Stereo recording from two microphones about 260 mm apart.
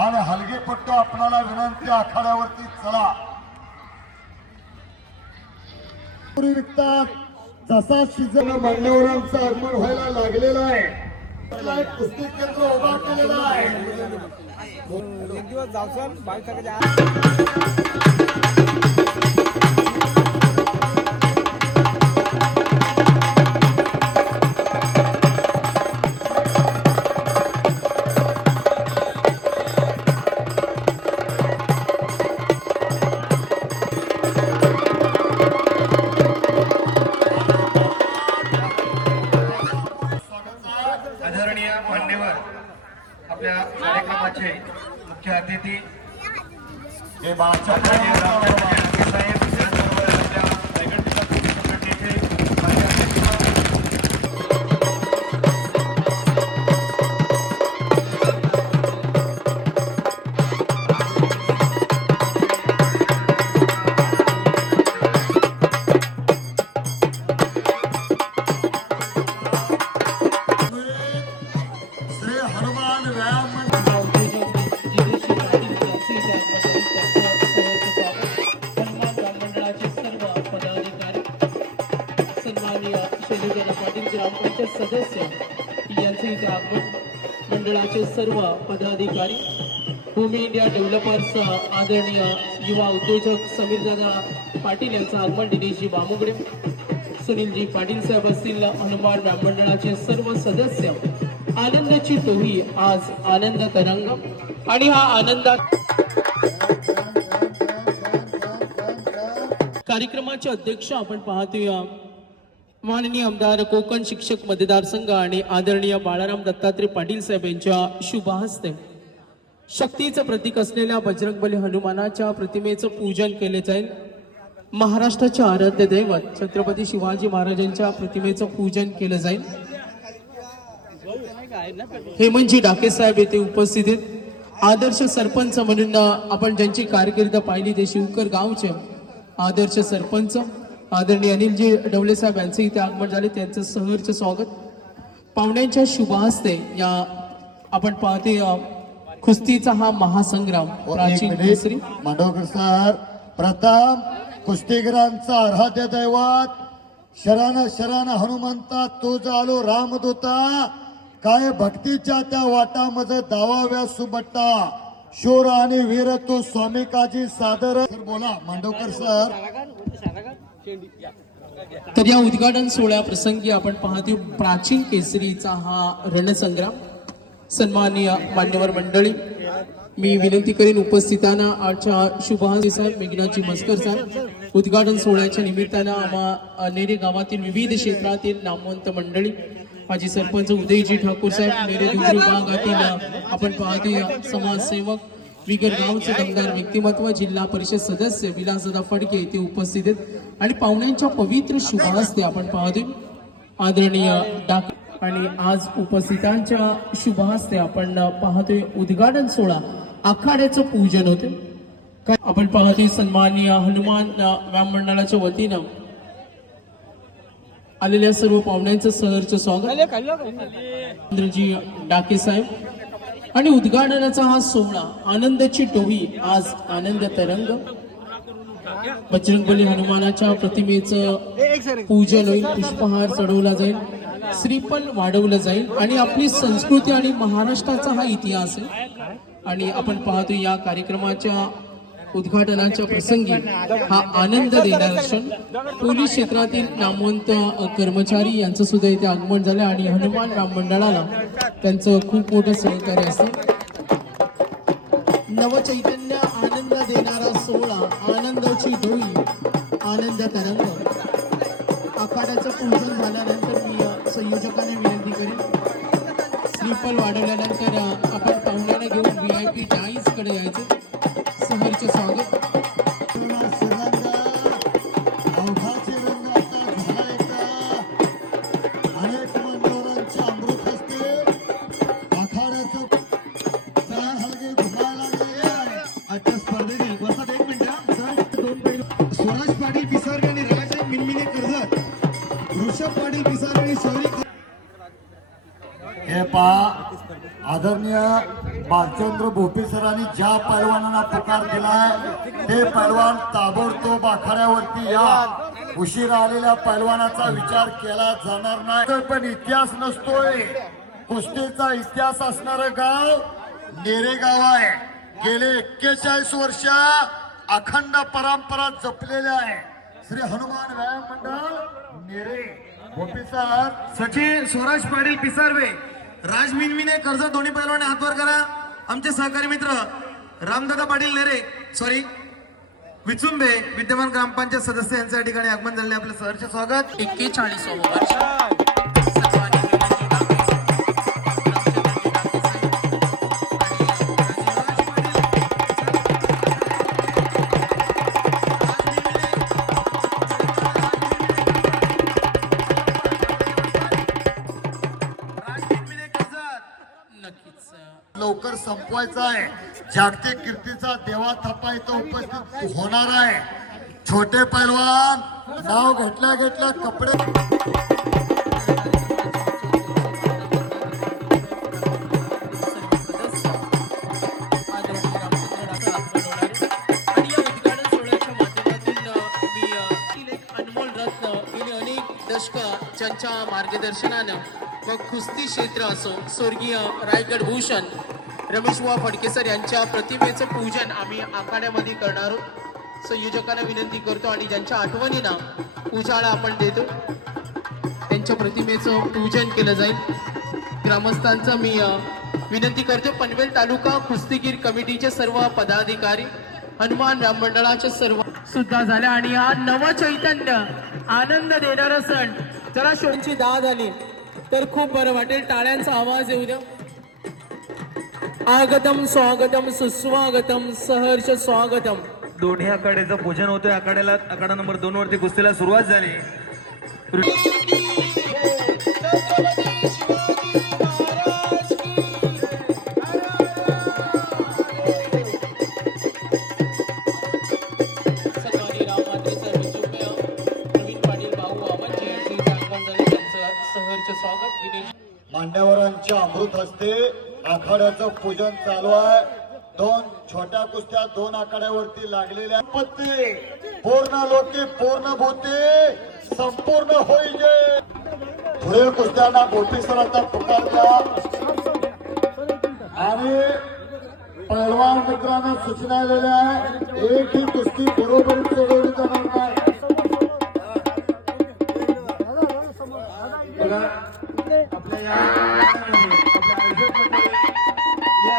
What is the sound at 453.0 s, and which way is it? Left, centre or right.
A man's voice, centre.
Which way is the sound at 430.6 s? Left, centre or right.
Centre.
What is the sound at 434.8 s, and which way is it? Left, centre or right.
Music, centre.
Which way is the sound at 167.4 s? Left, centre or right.
Centre.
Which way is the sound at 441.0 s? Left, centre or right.
Centre.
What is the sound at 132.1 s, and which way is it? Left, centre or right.
A man's voice, centre.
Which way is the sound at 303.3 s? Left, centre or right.
Right.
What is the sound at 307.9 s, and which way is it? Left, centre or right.
Music, right.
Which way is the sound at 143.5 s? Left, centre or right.
Centre.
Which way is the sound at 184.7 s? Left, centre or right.
Left.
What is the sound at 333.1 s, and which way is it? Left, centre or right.
A man's voice, centre.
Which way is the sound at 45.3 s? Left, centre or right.
Right.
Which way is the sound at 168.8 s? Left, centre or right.
Left.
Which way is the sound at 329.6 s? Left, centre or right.
Centre.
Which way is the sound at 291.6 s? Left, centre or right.
Left.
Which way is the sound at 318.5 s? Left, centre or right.
Centre.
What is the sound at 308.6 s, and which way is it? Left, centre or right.
A man's voice, right.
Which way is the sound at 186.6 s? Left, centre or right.
Centre.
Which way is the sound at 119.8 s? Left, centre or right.
Centre.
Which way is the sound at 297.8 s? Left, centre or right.
Right.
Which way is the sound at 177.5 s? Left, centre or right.
Centre.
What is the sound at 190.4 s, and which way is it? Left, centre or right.
A man's voice, centre.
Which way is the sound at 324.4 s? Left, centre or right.
Centre.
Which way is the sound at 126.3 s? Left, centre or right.
Centre.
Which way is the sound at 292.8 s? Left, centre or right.
Centre.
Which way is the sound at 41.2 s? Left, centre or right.
Right.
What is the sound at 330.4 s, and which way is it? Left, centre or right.
A man's voice, centre.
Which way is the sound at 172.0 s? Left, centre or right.
Centre.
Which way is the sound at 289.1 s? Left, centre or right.
Left.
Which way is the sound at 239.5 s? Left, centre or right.
Centre.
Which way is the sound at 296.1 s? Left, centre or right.
Right.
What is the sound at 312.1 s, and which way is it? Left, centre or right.
A man's voice, left.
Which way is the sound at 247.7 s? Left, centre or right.
Centre.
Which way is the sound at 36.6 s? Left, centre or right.
Centre.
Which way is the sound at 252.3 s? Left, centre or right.
Centre.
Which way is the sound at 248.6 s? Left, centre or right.
Centre.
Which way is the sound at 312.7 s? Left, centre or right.
Centre.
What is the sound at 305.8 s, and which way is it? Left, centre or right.
A man's voice, right.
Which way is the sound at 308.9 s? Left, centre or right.
Centre.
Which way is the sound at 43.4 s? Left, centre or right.
Right.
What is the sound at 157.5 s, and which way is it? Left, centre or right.
A man's voice, centre.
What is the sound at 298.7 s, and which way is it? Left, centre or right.
Speech, right.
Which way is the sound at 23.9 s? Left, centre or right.
Centre.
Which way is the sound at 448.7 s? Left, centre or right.
Centre.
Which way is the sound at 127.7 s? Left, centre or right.
Centre.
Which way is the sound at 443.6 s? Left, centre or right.
Centre.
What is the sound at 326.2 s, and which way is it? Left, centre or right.
A man's voice, left.